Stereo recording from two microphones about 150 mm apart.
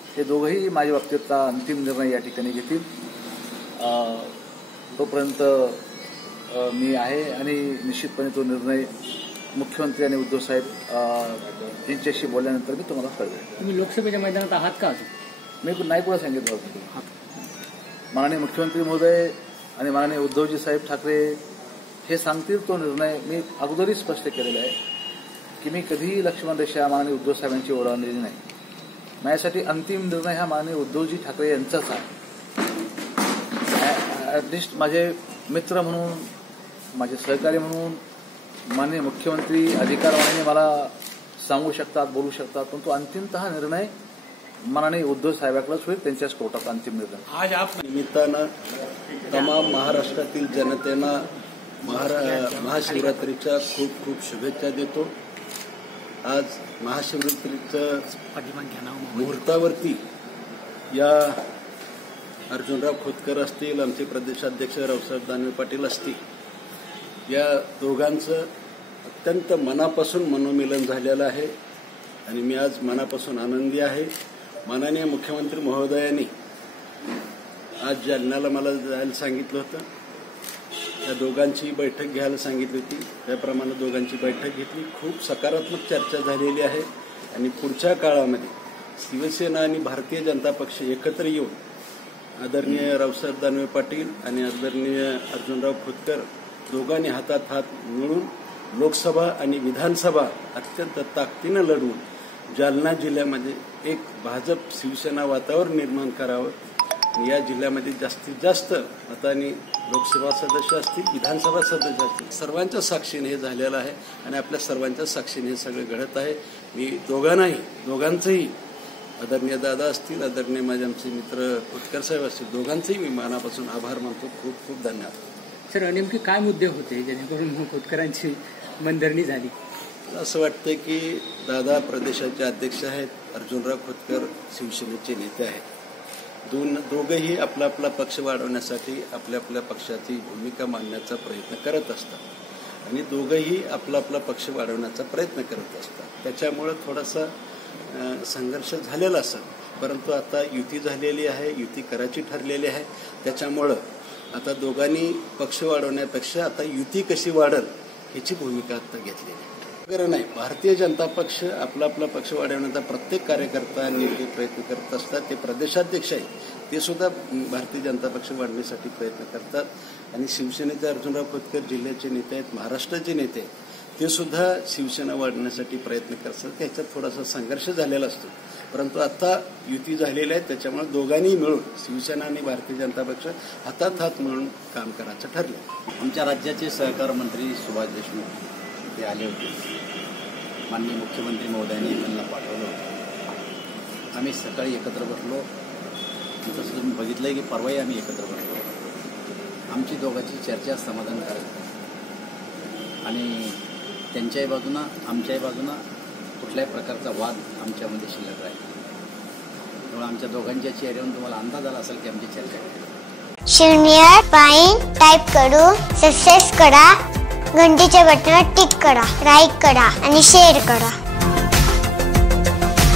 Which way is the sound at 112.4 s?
Centre (ahead or behind).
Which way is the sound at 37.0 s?
10° left (ahead or behind).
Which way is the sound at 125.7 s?
90° left.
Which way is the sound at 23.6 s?
10° left (ahead or behind).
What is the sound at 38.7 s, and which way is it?
A man's voice, 10° left (ahead or behind).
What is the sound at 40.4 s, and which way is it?
A man's voice, 10° left (ahead or behind).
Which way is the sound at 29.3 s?
5° left (ahead or behind).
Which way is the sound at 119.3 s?
5° left (ahead or behind).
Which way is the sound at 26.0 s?
10° left (ahead or behind).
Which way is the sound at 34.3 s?
5° left (ahead or behind).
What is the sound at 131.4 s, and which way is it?
Speech, 5° left (ahead or behind).